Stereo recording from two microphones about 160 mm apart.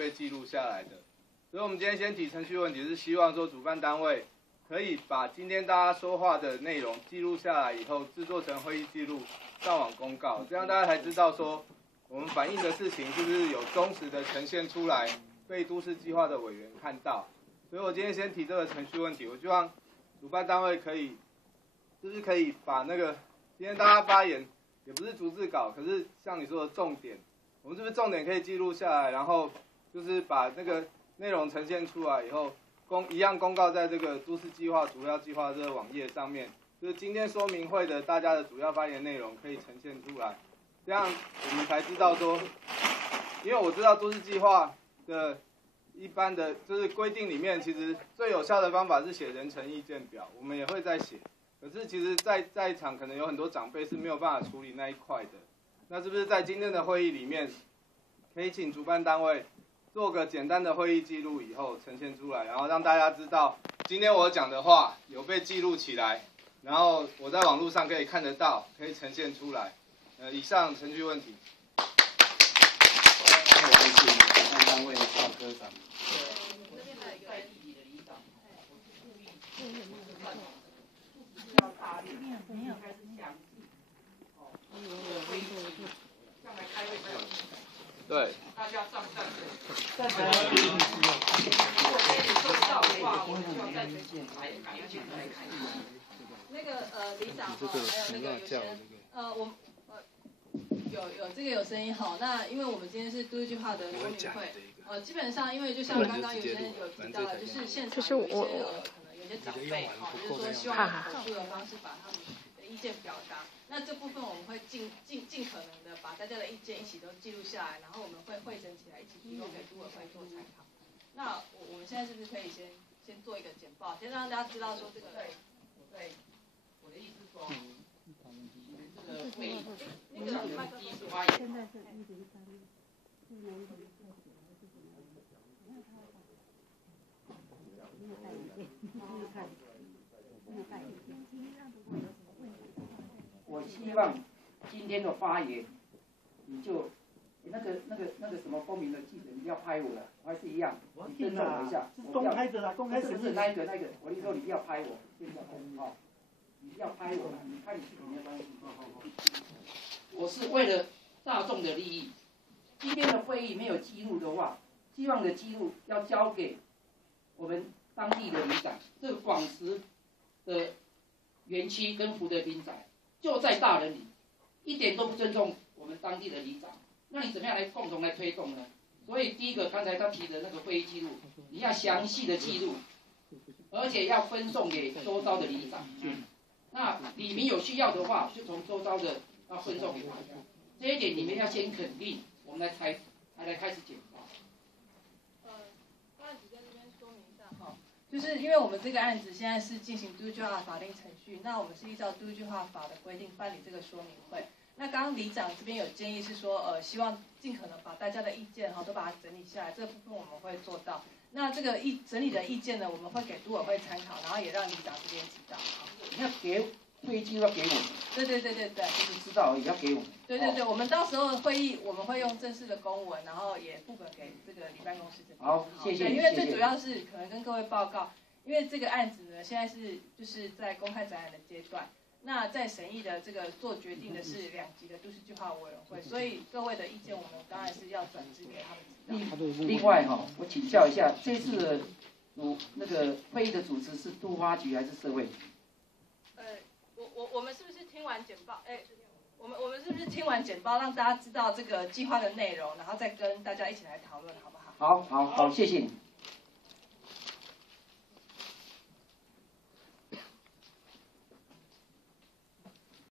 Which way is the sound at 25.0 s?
5° right (ahead or behind).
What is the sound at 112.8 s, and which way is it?
Speech, centre (ahead or behind).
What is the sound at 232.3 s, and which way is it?
Speech, centre (ahead or behind).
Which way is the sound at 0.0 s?
5° left (ahead or behind).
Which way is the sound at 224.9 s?
Centre (ahead or behind).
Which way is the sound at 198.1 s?
Centre (ahead or behind).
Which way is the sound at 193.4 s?
Centre (ahead or behind).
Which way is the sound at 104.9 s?
Centre (ahead or behind).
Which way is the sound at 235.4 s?
Centre (ahead or behind).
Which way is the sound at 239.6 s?
Centre (ahead or behind).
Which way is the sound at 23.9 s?
Centre (ahead or behind).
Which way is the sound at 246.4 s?
Centre (ahead or behind).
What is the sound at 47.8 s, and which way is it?
A man's voice, centre (ahead or behind).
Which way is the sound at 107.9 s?
25° left (ahead or behind).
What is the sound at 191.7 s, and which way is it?
A woman's voice, centre (ahead or behind).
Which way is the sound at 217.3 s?
Centre (ahead or behind).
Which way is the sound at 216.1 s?
Centre (ahead or behind).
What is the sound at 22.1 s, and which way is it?
Speech, centre (ahead or behind).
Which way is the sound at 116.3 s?
Centre (ahead or behind).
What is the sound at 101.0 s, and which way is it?
Speech, centre (ahead or behind).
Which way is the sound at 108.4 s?
Centre (ahead or behind).